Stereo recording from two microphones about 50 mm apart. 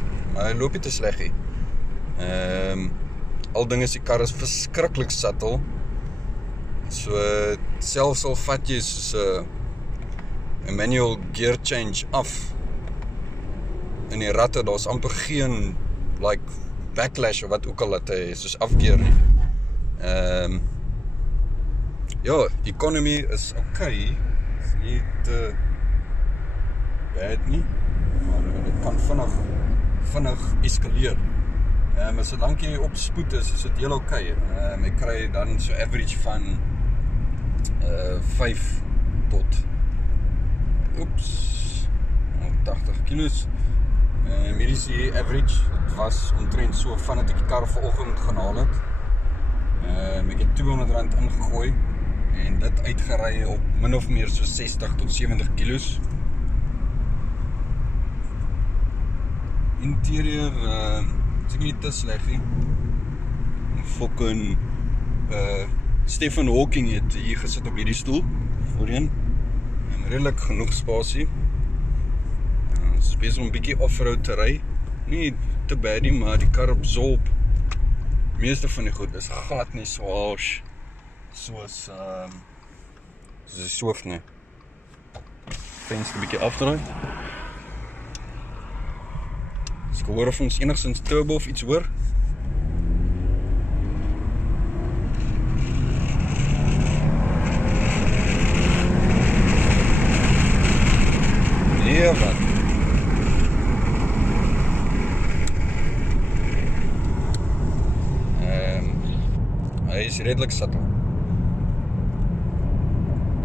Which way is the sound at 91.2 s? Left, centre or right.
Right.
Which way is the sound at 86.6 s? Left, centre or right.
Left.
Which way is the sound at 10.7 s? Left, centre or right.
Centre.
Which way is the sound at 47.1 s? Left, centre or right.
Centre.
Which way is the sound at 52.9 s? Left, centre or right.
Right.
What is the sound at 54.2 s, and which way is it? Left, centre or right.
Speech, right.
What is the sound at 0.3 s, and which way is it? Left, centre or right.
Speech, centre.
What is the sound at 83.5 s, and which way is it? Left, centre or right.
Speech, right.